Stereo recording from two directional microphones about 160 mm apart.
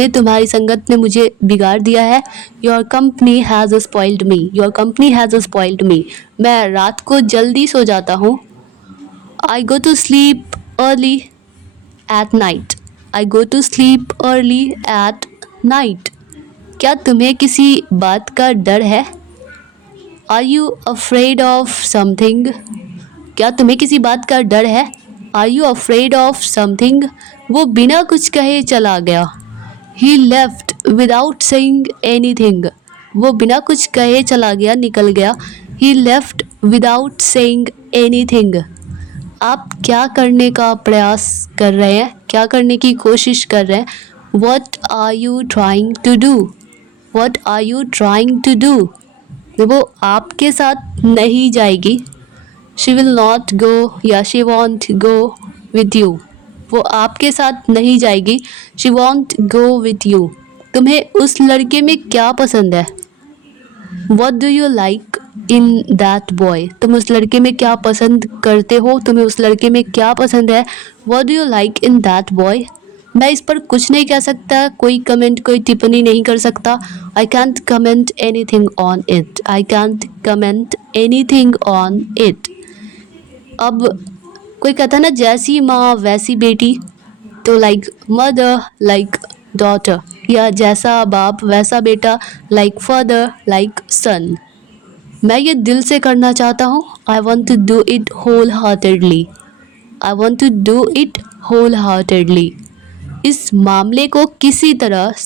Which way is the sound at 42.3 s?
45° right (ahead or behind).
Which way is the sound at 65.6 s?
25° right (ahead or behind).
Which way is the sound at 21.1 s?
50° right (ahead or behind).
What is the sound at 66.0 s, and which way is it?
A woman's voice, 50° right (ahead or behind).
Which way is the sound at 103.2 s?
40° right (ahead or behind).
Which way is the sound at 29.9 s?
45° right (ahead or behind).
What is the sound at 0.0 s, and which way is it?
Speech, 40° right (ahead or behind).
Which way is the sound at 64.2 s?
40° right (ahead or behind).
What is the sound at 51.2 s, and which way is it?
A woman's voice, 40° right (ahead or behind).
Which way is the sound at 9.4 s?
50° right (ahead or behind).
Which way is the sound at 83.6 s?
50° right (ahead or behind).